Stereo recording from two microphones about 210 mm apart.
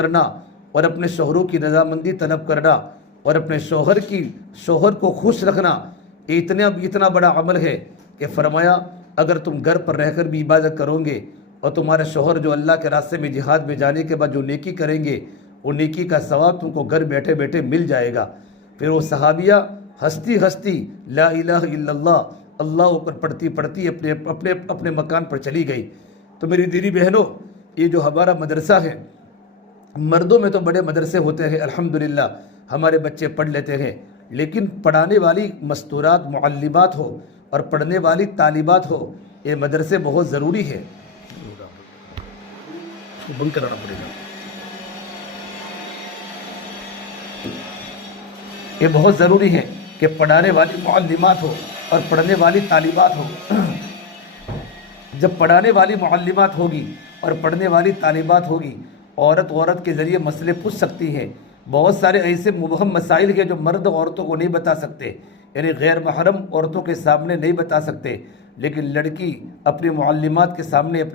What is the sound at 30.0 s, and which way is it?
A man's voice, 60° left (ahead or behind).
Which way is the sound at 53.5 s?
60° left (ahead or behind).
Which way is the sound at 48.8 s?
55° left (ahead or behind).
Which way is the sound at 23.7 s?
60° left (ahead or behind).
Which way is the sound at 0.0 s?
60° left (ahead or behind).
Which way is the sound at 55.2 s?
60° left (ahead or behind).